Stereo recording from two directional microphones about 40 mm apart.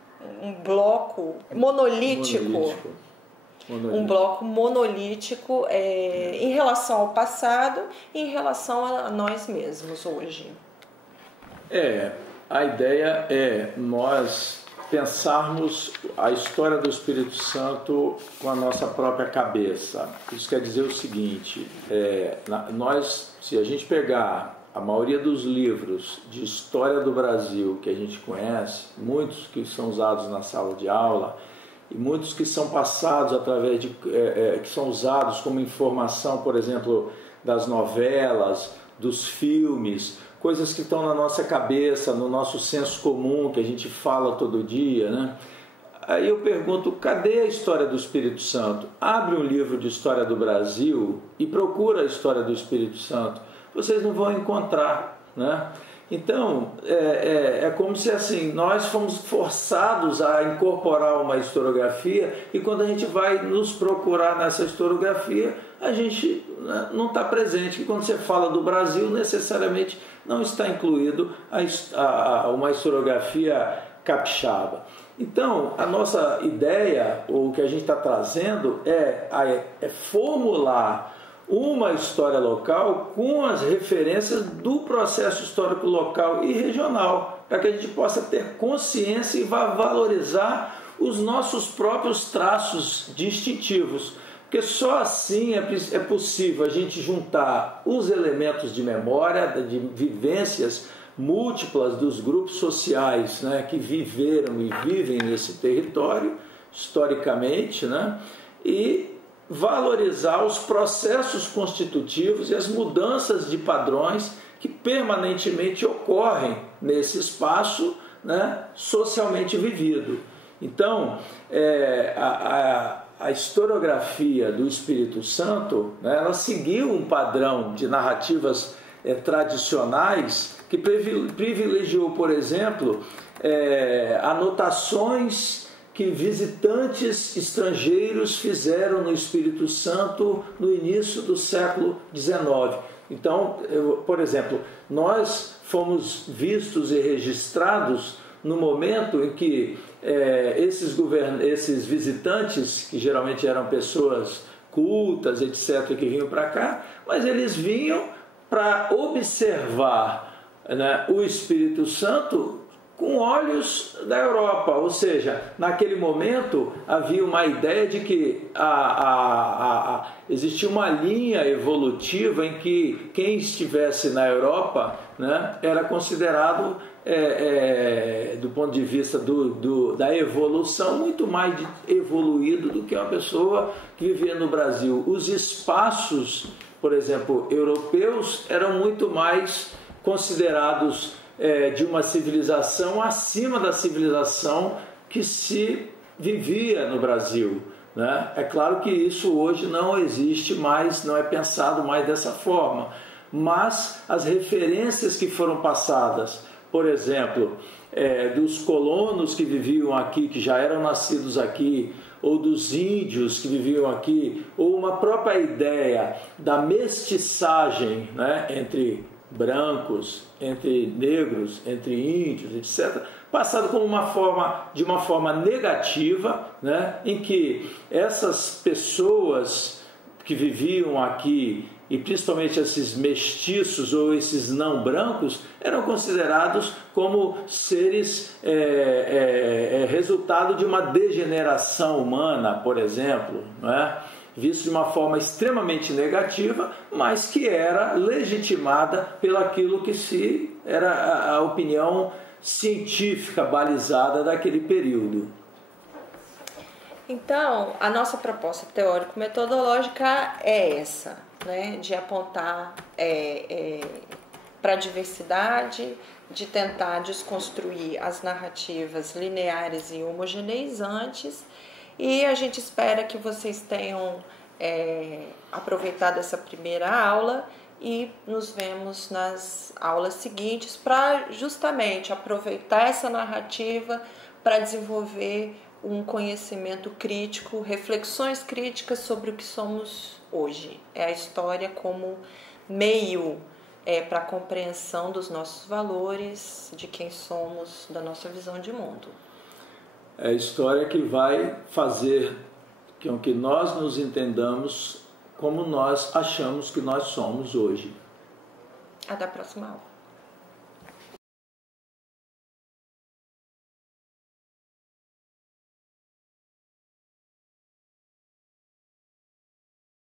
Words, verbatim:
um bloco monolítico. monolítico. monolítico. Um bloco monolítico é, em relação ao passado e em relação a nós mesmos hoje. É, a ideia é nós pensarmos a história do Espírito Santo com a nossa própria cabeça. Isso quer dizer o seguinte, é, nós, se a gente pegar a maioria dos livros de história do Brasil que a gente conhece, muitos que são usados na sala de aula e muitos que são passados através de, é, é, que são usados como informação, por exemplo, das novelas, dos filmes, coisas que estão na nossa cabeça, no nosso senso comum, que a gente fala todo dia, né? Aí eu pergunto, cadê a história do Espírito Santo? Abre um livro de história do Brasil e procura a história do Espírito Santo. Vocês não vão encontrar, né? Então, é, é, é como se assim, nós fomos forçados a incorporar uma historiografia e quando a gente vai nos procurar nessa historiografia, a gente, né, não está presente. E quando você fala do Brasil, necessariamente não está incluído a, a, uma historiografia capixaba. Então, a nossa ideia, ou o que a gente está trazendo, é, é formular uma história local com as referências do processo histórico local e regional, para que a gente possa ter consciência e vá valorizar os nossos próprios traços distintivos. Porque só assim é, é possível a gente juntar os elementos de memória, de vivências múltiplas dos grupos sociais, né, que viveram e vivem nesse território, historicamente, né, e valorizar os processos constitutivos e as mudanças de padrões que permanentemente ocorrem nesse espaço, né, socialmente vivido. Então, é, a, a, a historiografia do Espírito Santo, né, ela seguiu um padrão de narrativas é, tradicionais que privilegiou, por exemplo, é, anotações que visitantes estrangeiros fizeram no Espírito Santo no início do século dezenove. Então, eu, por exemplo, nós fomos vistos e registrados no momento em que é, esses, govern... esses visitantes, que geralmente eram pessoas cultas, etcétera, que vinham para cá, mas eles vinham para observar né, o Espírito Santo com olhos da Europa, ou seja, naquele momento havia uma ideia de que a, a, a, a, existia uma linha evolutiva em que quem estivesse na Europa, né, era considerado, é, é, do ponto de vista do, do, da evolução, muito mais de, evoluído do que uma pessoa que vivia no Brasil. Os espaços, por exemplo, europeus, eram muito mais considerados É, de uma civilização acima da civilização que se vivia no Brasil, né? É claro que isso hoje não existe mais, não é pensado mais dessa forma, mas as referências que foram passadas, por exemplo, é, dos colonos que viviam aqui, que já eram nascidos aqui, ou dos índios que viviam aqui, ou uma própria ideia da mestiçagem, né, entre brancos, entre negros, entre índios, etcétera, passado como uma forma, de uma forma negativa, né, em que essas pessoas que viviam aqui, e principalmente esses mestiços ou esses não brancos, eram considerados como seres é, é, é, resultado de uma degeneração humana, por exemplo, não é? Visto de uma forma extremamente negativa, mas que era legitimada pelo aquilo que se era a, a opinião científica balizada daquele período. Então, a nossa proposta teórico-metodológica é essa, né? De apontar é, é, para a diversidade, de tentar desconstruir as narrativas lineares e homogeneizantes. E a gente espera que vocês tenham é, aproveitado essa primeira aula e nos vemos nas aulas seguintes para justamente aproveitar essa narrativa para desenvolver um conhecimento crítico, reflexões críticas sobre o que somos hoje. É a história como meio é, para a compreensão dos nossos valores, de quem somos, da nossa visão de mundo. É a história que vai fazer com que nós nos entendamos como nós achamos que nós somos hoje. Até a próxima aula.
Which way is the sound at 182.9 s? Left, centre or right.
Right.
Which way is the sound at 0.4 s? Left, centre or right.
Centre.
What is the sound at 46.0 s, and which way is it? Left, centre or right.
Speech, right.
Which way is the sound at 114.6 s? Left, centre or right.
Right.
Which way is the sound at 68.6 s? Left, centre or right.
Right.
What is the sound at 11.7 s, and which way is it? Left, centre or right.
Speech, right.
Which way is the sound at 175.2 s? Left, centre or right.
Right.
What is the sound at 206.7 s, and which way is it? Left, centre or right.
A man's voice, right.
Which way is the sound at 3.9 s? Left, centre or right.
Centre.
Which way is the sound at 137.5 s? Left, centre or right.
Right.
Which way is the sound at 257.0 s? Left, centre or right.
Centre.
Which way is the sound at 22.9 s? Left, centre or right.
Right.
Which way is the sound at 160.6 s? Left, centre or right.
Right.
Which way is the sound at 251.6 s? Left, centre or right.
Right.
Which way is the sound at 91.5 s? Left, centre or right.
Right.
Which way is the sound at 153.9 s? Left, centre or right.
Right.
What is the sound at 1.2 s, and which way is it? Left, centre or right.
Speech, centre.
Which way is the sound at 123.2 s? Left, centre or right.
Right.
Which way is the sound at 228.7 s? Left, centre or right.
Right.